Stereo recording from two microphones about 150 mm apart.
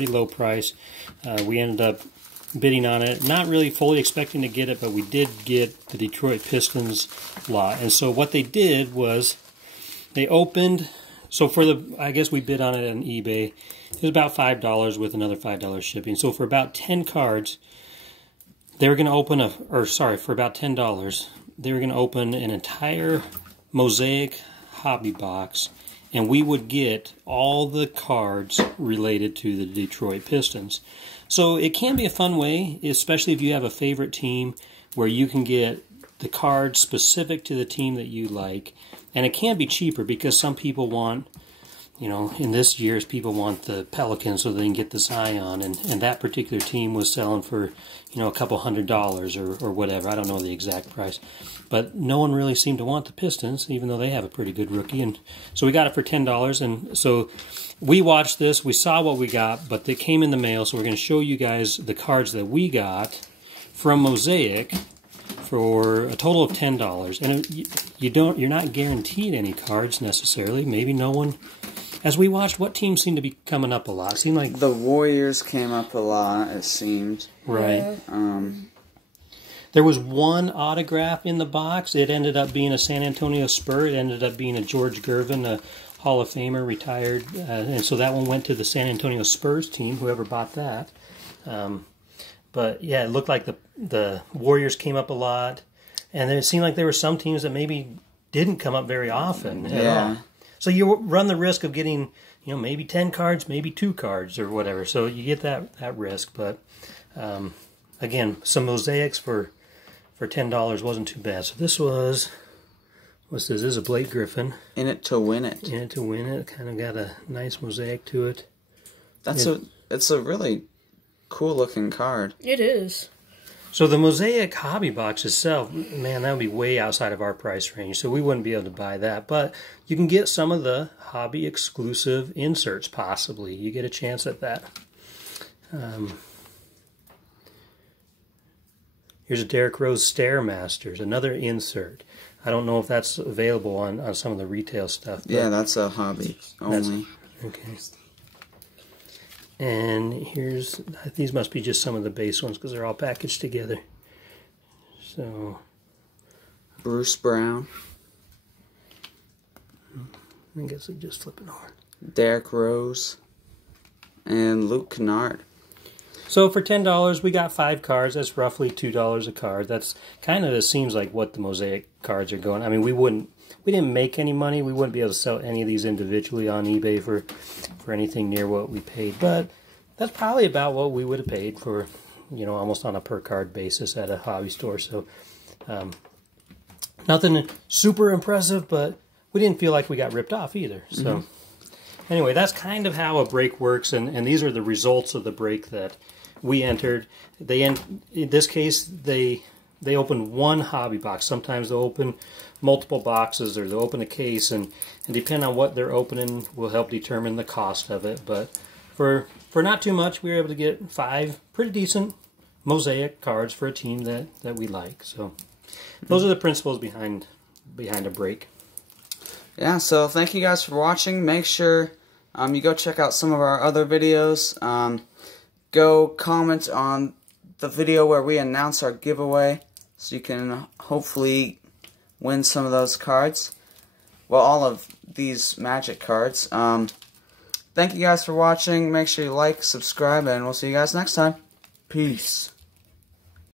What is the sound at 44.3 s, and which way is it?
Speech, 40° right (ahead or behind).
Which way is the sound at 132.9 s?
25° right (ahead or behind).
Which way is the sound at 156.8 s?
25° left (ahead or behind).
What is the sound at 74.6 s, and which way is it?
Speech, 20° left (ahead or behind).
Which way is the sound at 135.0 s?
20° right (ahead or behind).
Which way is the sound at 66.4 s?
40° right (ahead or behind).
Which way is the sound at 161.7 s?
30° left (ahead or behind).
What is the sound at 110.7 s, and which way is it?
Speech, 20° right (ahead or behind).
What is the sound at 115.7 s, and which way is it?
Speech, 25° right (ahead or behind).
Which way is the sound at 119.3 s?
25° left (ahead or behind).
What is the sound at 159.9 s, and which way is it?
Speech, 25° right (ahead or behind).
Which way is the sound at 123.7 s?
15° right (ahead or behind).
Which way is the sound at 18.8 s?
40° right (ahead or behind).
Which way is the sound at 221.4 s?
25° left (ahead or behind).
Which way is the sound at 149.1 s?
20° right (ahead or behind).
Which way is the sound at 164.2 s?
25° left (ahead or behind).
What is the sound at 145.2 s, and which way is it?
Speech, 25° left (ahead or behind).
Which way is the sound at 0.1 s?
50° right (ahead or behind).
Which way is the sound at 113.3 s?
30° right (ahead or behind).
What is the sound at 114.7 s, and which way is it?
Speech, 25° left (ahead or behind).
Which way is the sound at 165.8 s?
40° right (ahead or behind).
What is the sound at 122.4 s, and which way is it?
Speech, 80° right.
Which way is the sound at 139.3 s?
25° right (ahead or behind).